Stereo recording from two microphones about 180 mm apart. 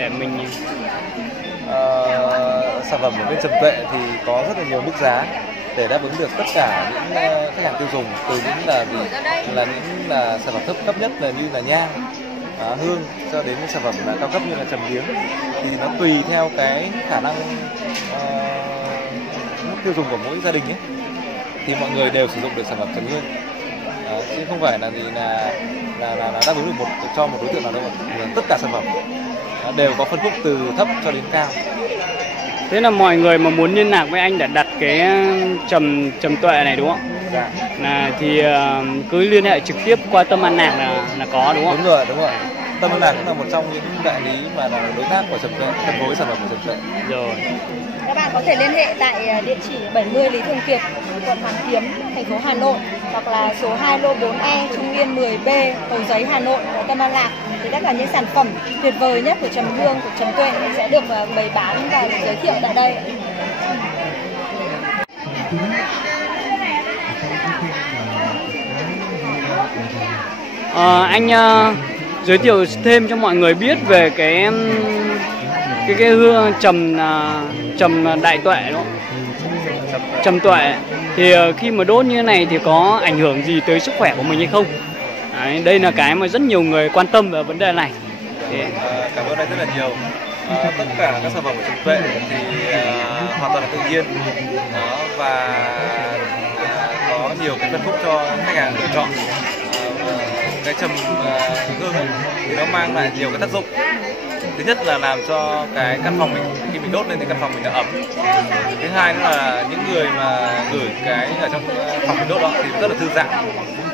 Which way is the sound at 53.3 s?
25° left (ahead or behind).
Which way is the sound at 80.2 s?
Centre (ahead or behind).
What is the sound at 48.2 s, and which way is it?
Speech, 50° left (ahead or behind).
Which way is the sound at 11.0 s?
25° right (ahead or behind).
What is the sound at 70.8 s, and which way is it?
Speech, centre (ahead or behind).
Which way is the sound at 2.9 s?
15° right (ahead or behind).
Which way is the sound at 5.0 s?
20° right (ahead or behind).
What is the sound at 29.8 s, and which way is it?
Speech, 20° right (ahead or behind).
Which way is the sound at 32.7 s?
Centre (ahead or behind).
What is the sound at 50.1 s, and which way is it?
Speech, 30° left (ahead or behind).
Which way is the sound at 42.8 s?
20° right (ahead or behind).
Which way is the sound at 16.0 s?
20° right (ahead or behind).